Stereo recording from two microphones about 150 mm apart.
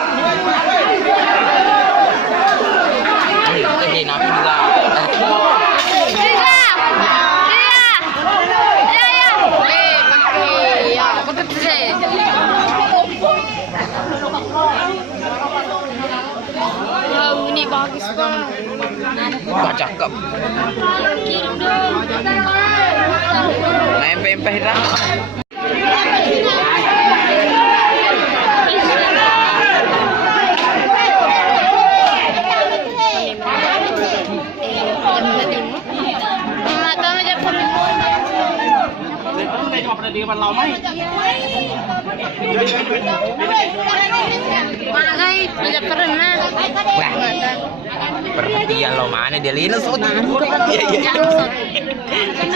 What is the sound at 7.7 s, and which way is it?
Run, 50° left (ahead or behind).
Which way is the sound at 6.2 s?
50° left (ahead or behind).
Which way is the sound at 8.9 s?
45° left (ahead or behind).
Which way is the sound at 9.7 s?
35° left (ahead or behind).